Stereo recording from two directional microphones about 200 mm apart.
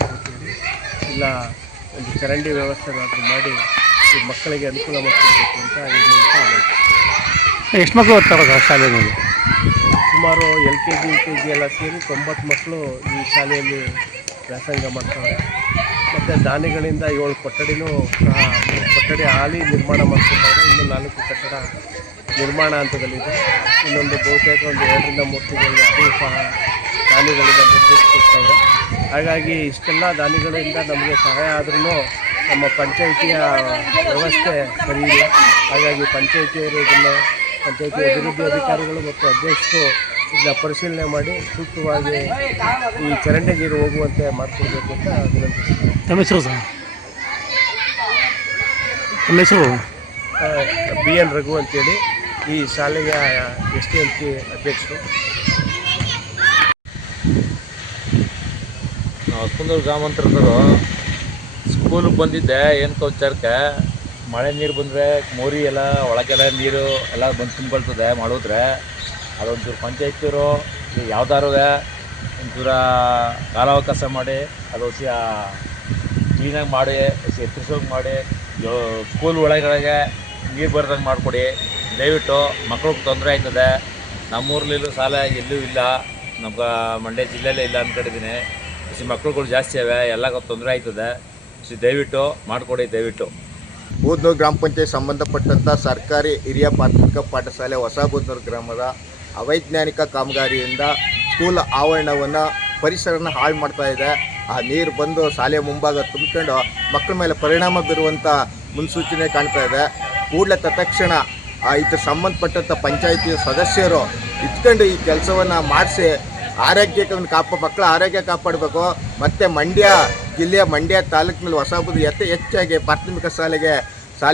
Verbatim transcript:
ಇಲ್ಲ ಒಂದು ಚರಂಡಿ ವ್ಯವಸ್ಥೆನಾದರೂ ಮಾಡಿ ಈ ಮಕ್ಕಳಿಗೆ ಅನುಕೂಲ ಮಾಡಿಕೊಡ್ಬೇಕು ಅಂತ ಈ ಮೂಲಕ. ಎಷ್ಟು ಮಕ್ಕಳು ಓದ್ತಾರೆ ಶಾಲೆಯಲ್ಲಿ? ಸುಮಾರು L K G U K G ಎಲ್ಲ ಸೇರಿ ತೊಂಬತ್ತು ಮಕ್ಕಳು ಈ ಶಾಲೆಯಲ್ಲಿ ವ್ಯಾಸಂಗ ಮಾಡ್ತಾರೆ. ಮತ್ತು ದಾನಿಗಳಿಂದ ಏಳು ಕೊಠಡಿನೂ ಸಹ ಕೊಠಡಿ ಹಾಲಿ ನಿರ್ಮಾಣ ಮಾಡ್ತಿದ್ದಾರೆ. ಇನ್ನು ನಾಲ್ಕು ಕಟ್ಟಡ ನಿರ್ಮಾಣ ಹಂತದಲ್ಲಿದೆ. ಇನ್ನೊಂದು ಬಹುತೇಕ ಒಂದು ಎರಡರಿಂದ ಮೂರು ತಿಂಗಳಲ್ಲಿ ಅದು ಸಹ ದಾನಿಗಳಿಂದ ನಿರ್ಮಿಸ್ತಿರ್ತಾರೆ. ಹಾಗಾಗಿ ಇಷ್ಟೆಲ್ಲ ದಾನಿಗಳಿಂದ ನಮಗೆ ಸಹಾಯ ಆದ್ರೂ ನಮ್ಮ ಪಂಚಾಯಿತಿಯ ವ್ಯವಸ್ಥೆ ಸರಿ ಇಲ್ಲ. ಹಾಗಾಗಿ ಪಂಚಾಯಿತಿಯವರು ಇದನ್ನು ಪಂಚಾಯಿತಿ ಅಭಿವೃದ್ಧಿ ಅಧಿಕಾರಿಗಳು ಮತ್ತು ಅಧ್ಯಕ್ಷರು ಇದನ್ನ ಪರಿಶೀಲನೆ ಮಾಡಿ ಸೂಕ್ತವಾಗಿ ಈ ಚರಂಡಿ ನೀರು ಹೋಗುವಂತೆ ಮಾಡಿಕೊಡ್ಬೇಕು ಅಂತ ವಿನಂತಿಸ್ತೀನಿ. ತಮ್ಮ ಹೆಸರು ಸರ್? ತಮ್ಮ ಹೆಸರು? ಬಿ ಎನ್ ರಘು ಅಂತೇಳಿ, ಈ ಶಾಲೆಯ ಎಸ್ ಟಿ ಎಂ ಸಿ ಅಧ್ಯಕ್ಷರು. ನಾವು ಹೊಸಕುಂದೂರು ಗ್ರಾಮಾಂತರದವರು ಸ್ಕೂಲಿಗೆ ಬಂದಿದ್ದೆ ಏನು ವಿಚಾರಕ್ಕೆ. ಮಳೆ ನೀರು ಬಂದರೆ ಮೋರಿ ಎಲ್ಲ ಒಳಗೆಲ್ಲ ನೀರು ಎಲ್ಲ ಬಂದು ತುಂಬಿಕೊಳ್ತದೆ ಮಾಡಿದ್ರೆ ಅದೊಂಚೂರು ಪಂಚಾಯತಿಯವರು ಯಾವ್ದಾರು ಒಂಚೂರ ಕಾಲಾವಕಾಶ ಮಾಡಿ ಅದು ಕ್ಲೀನಾಗಿ ಮಾಡಿ ಎತ್ತರಿಸೋಗಿ ಮಾಡಿ ಸ್ಕೂಲ್ ಒಳಗಡೆಗೆ ನೀರು ಬರ್ದಂಗೆ ಮಾಡಿಕೊಡಿ ದಯವಿಟ್ಟು. ಮಕ್ಳಿಗೆ ತೊಂದರೆ ಆಯ್ತದೆ. ನಮ್ಮೂರಲ್ಲೂ ಶಾಲೆ ಎಲ್ಲೂ ಇಲ್ಲ, ನಮ್ಮ ಮಂಡ್ಯ ಜಿಲ್ಲೆಯಲ್ಲೇ ಇಲ್ಲ ಅಂದ್ಕೊಂಡಿದ್ದೀನಿ. ಸಿ ಮಕ್ಳುಗಳು ಜಾಸ್ತಿ ಅವೆ, ಎಲ್ಲ ತೊಂದರೆ ಆಯ್ತದೆ. ಸಿ ದಯವಿಟ್ಟು ಮಾಡಿಕೊಡಿ ದಯವಿಟ್ಟು. ಬೂದ್ನೂರು ಗ್ರಾಮ ಪಂಚಾಯತ್ ಸಂಬಂಧಪಟ್ಟಂಥ ಸರ್ಕಾರಿ ಹಿರಿಯ ಪ್ರಾಥಮಿಕ ಪಾಠಶಾಲೆ ಹೊಸ ಬೂದ್ನೂರು ಗ್ರಾಮದ ಅವೈಜ್ಞಾನಿಕ ಕಾಮಗಾರಿಯಿಂದ ಸ್ಕೂಲ್ ಆವರಣವನ್ನು ಪರಿಸರನ ಹಾಳು ಮಾಡ್ತಾ ಇದೆ. ಆ ನೀರು ಬಂದು ಶಾಲೆ ಮುಂಭಾಗ ತುಂಬಿಕೊಂಡು ಮಕ್ಕಳ ಮೇಲೆ ಪರಿಣಾಮ ಬೀರುವಂಥ ಮುನ್ಸೂಚನೆ ಕಾಣ್ತಾ ಇದೆ. ಕೂಡಲೇ ತತ್ಕ್ಷಣ ಇದಕ್ಕೆ ಸಂಬಂಧಪಟ್ಟಂಥ ಪಂಚಾಯಿತಿ ಸದಸ್ಯರು ಇಟ್ಕೊಂಡು ಈ ಕೆಲಸವನ್ನು ಮಾಡಿಸಿ ಆರೋಗ್ಯಕ್ಕೆ ಕಾಪ ಮಕ್ಕಳ ಆರೋಗ್ಯ ಕಾಪಾಡಬೇಕು. ಮತ್ತು ಮಂಡ್ಯ ಜಿಲ್ಲೆಯ ಮಂಡ್ಯ ತಾಲೂಕಿನಲ್ಲಿ ಹೊಸಬುದು ಅತಿ ಹೆಚ್ಚಾಗಿ ಪ್ರಾಥಮಿಕ ಶಾಲೆಗೆ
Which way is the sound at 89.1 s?
Centre (ahead or behind).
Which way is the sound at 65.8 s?
15° right (ahead or behind).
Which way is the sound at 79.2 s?
5° right (ahead or behind).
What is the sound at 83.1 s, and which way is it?
Speech, 5° right (ahead or behind).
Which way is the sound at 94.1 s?
10° left (ahead or behind).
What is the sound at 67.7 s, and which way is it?
Speech, 25° right (ahead or behind).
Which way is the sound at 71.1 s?
10° right (ahead or behind).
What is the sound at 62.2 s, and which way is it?
Speech, centre (ahead or behind).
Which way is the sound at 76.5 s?
15° right (ahead or behind).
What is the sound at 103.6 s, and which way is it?
Speech, 10° left (ahead or behind).